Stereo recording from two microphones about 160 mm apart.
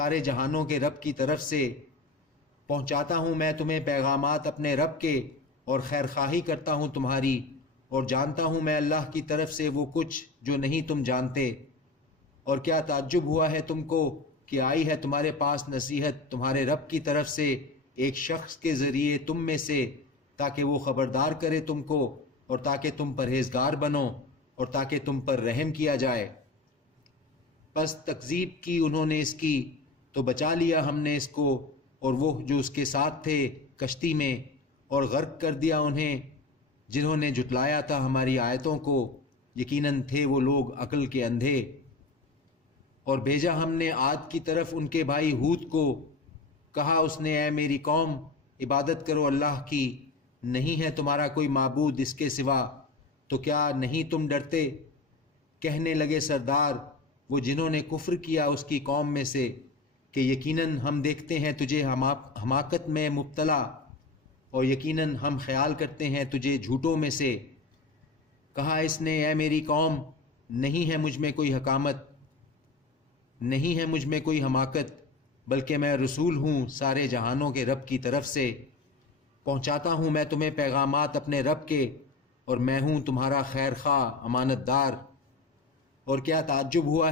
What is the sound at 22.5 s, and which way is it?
A man's voice, 60° left (ahead or behind).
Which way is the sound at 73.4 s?
60° left (ahead or behind).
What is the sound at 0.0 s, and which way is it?
A man's voice, 60° left (ahead or behind).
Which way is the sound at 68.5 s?
60° left (ahead or behind).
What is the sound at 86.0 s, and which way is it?
Speech, 60° left (ahead or behind).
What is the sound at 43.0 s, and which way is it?
A man's voice, 60° left (ahead or behind).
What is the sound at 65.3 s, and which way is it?
Speech, 60° left (ahead or behind).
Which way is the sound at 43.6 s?
60° left (ahead or behind).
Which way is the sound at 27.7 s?
60° left (ahead or behind).